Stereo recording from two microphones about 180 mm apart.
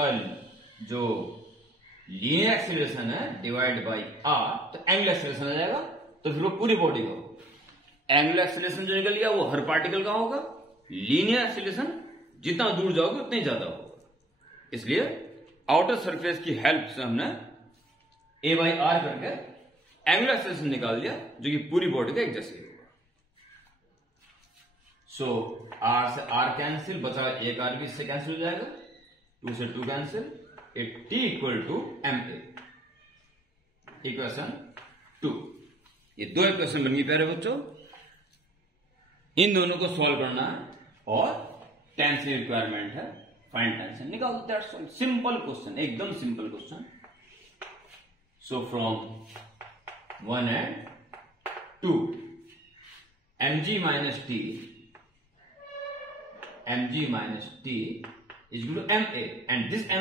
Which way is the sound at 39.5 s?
65° right (ahead or behind).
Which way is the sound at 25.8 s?
15° right (ahead or behind).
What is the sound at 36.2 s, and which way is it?
A man's voice, 60° right (ahead or behind).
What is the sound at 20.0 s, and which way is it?
A man's voice, centre (ahead or behind).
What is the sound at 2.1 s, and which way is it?
A man's voice, 15° right (ahead or behind).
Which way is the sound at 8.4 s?
20° right (ahead or behind).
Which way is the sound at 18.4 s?
5° right (ahead or behind).